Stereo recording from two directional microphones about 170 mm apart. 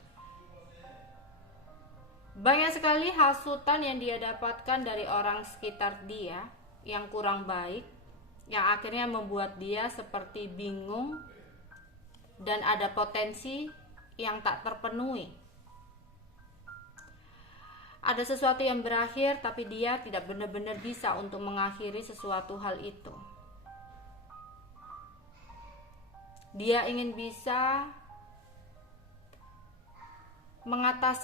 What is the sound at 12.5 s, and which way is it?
A woman's voice, 35° left (ahead or behind).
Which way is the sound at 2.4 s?
35° left (ahead or behind).